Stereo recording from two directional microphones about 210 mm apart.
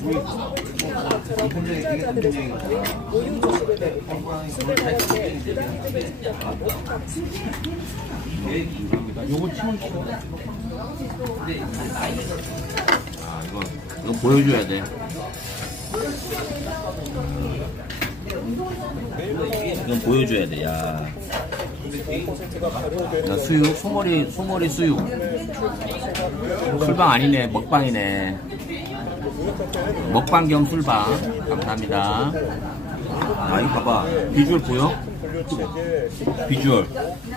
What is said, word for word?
우리 근정이 되게 근정이거든. 오류 주식을 대고 수배자한테 부당이득을 측정하고 요거 치면 치워. 아 이거 이거 보여줘야 돼. 이건 보여줘야 돼. 야. 자, 수육, 소머리, 소머리 수육. 술방 아니네, 먹방이네. 먹방 겸 술방. 감사합니다. 아, 이거 봐봐. 비주얼 보여? 비주얼.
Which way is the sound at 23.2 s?
15° left (ahead or behind).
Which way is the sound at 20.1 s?
35° left (ahead or behind).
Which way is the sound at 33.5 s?
15° left (ahead or behind).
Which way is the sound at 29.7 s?
10° left (ahead or behind).